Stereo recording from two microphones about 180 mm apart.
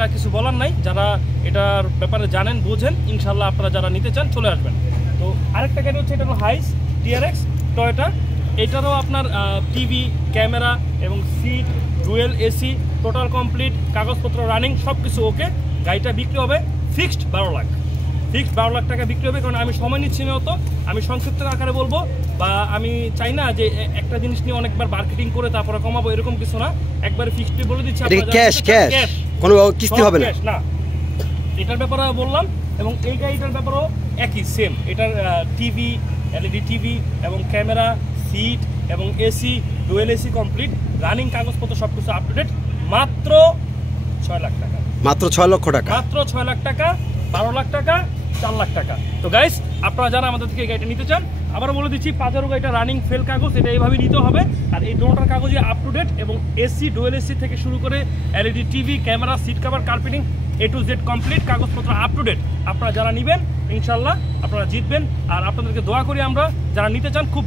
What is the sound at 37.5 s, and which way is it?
Speech, 10° right (ahead or behind).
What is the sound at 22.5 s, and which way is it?
Speech, 10° right (ahead or behind).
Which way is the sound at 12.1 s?
5° right (ahead or behind).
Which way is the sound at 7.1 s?
5° right (ahead or behind).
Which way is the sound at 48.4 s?
25° left (ahead or behind).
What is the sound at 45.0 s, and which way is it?
Speech, centre (ahead or behind).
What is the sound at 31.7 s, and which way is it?
Speech, 5° right (ahead or behind).